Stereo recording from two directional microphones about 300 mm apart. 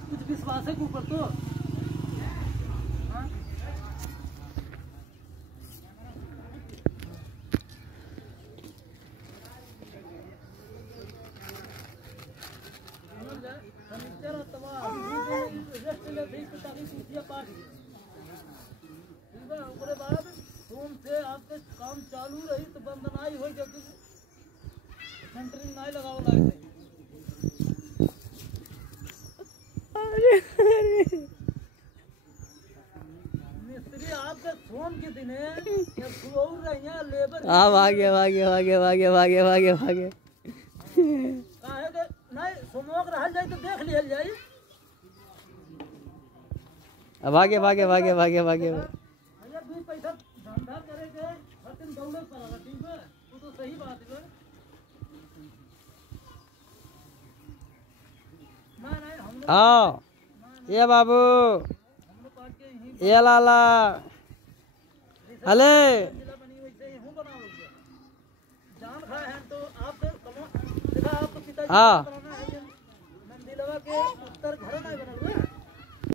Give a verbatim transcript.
कुछ विश्वास है ऊपर तो आपके काम चालू रही तो बंदनाई हो जाती सेंटरिंग नहीं लगाओ लाइट मिस्त्री आपके सोम के दिन है लेबर आप आगे आगे आगे आगे आगे आगे आगे काहे के नहीं सोमोक रहल जाई तो देख लिहल जाई अब आगे आगे आगे आगे आगे भैया दो पैसा धंधा करेंगे हतिन दौलत पर ठीक है वो तो सही बात है ना नहीं हम आओ ये बाबू ये लाला अले जान खाए हैं तो आप देखा आपको पिताजी मंदिर लगा के उत्तर घर नहीं बना हुआ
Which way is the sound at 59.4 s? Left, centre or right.
Centre.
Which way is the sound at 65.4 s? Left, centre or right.
Centre.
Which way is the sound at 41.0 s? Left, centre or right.
Centre.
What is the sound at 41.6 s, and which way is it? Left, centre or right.
A woman's voice, centre.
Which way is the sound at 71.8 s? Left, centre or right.
Centre.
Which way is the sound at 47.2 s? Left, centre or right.
Left.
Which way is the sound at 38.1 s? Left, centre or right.
Centre.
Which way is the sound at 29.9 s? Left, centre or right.
Left.